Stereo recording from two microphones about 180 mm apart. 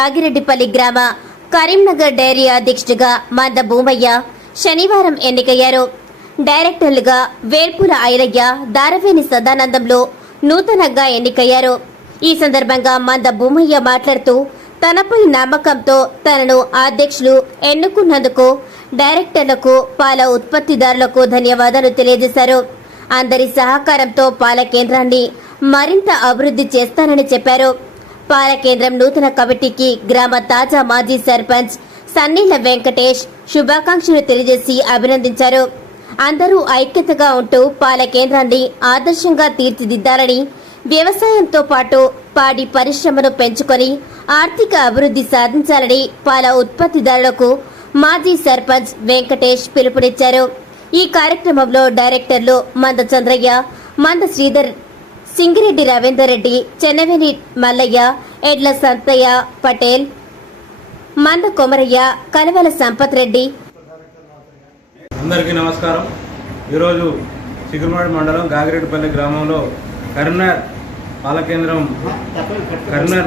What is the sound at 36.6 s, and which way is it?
A woman's voice, 25° left (ahead or behind).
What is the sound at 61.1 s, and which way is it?
A woman's voice, 20° left (ahead or behind).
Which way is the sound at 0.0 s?
20° left (ahead or behind).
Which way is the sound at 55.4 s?
25° left (ahead or behind).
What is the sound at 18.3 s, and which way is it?
A woman's voice, 20° left (ahead or behind).